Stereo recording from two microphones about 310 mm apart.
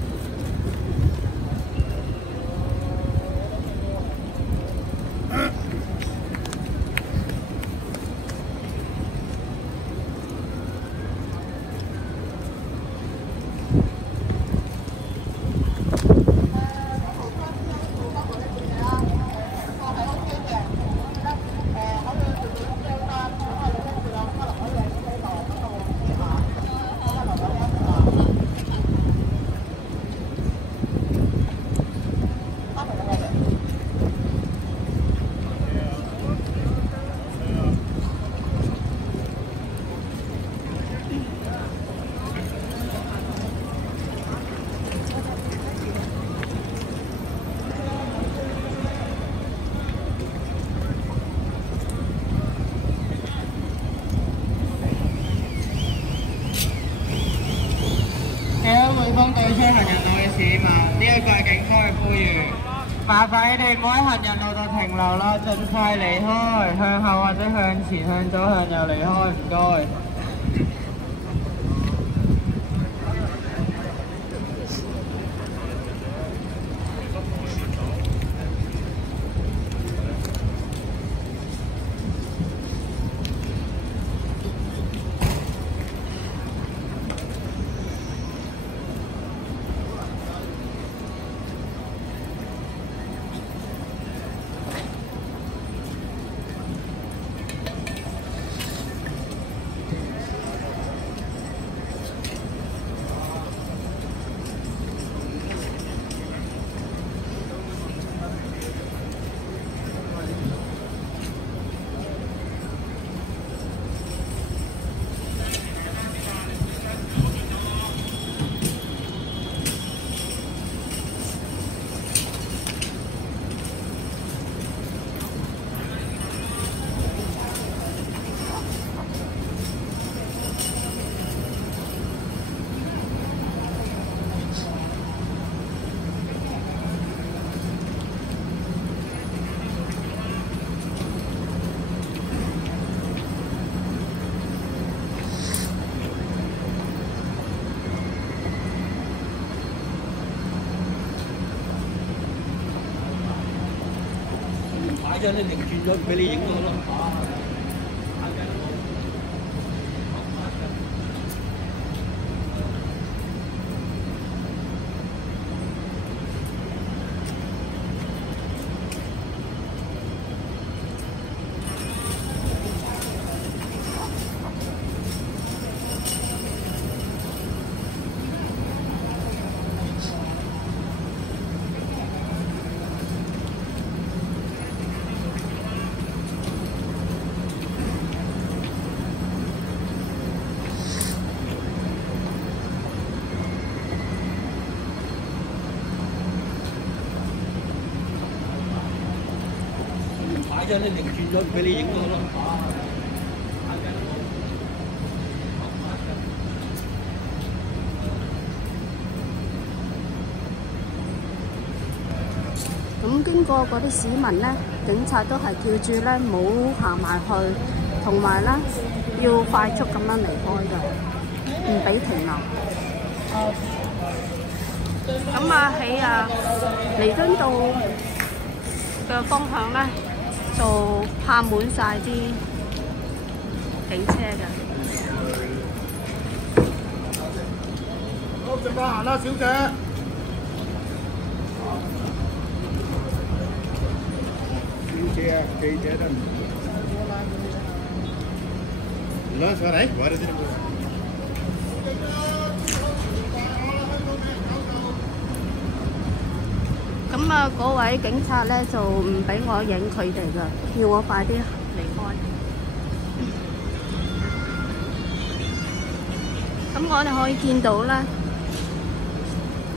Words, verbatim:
對出行人路嘅市民，呢一個係警方嘅呼籲，麻煩你哋唔好喺行人路度停留啦，盡快離開，向後或者向前、向左、向右離開，唔該。即係你擰轉咗，俾你影咗咯。即係你擰轉咗，俾你影咗咯。咁經過嗰啲市民咧，警察都係叫住咧唔好行埋去，同埋咧要快速咁樣離開嘅，唔俾停留。咁啊喺啊彌敦道嘅方向咧，就泊滿晒啲警車嘅。好，盡快行啦，小姐。小姐啊，記者得唔？攞上嚟，我哋先。咁啊，嗰位警察咧就唔俾我影佢哋㗎，叫我快啲離開。咁我哋可以見到咧。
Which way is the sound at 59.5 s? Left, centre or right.
Left.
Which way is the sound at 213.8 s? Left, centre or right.
Centre.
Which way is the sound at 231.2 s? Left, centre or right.
Centre.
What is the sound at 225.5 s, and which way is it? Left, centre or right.
A woman's voice, centre.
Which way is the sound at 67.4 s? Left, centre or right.
Centre.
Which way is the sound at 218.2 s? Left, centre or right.
Centre.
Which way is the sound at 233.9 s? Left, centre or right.
Centre.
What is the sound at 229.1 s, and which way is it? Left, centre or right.
Speech, centre.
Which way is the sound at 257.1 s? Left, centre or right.
Centre.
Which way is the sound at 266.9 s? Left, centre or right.
Centre.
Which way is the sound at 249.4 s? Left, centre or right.
Left.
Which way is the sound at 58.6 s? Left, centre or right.
Centre.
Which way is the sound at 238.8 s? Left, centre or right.
Centre.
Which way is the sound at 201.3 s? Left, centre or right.
Left.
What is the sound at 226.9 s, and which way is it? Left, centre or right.
Speech, centre.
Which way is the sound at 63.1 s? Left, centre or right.
Centre.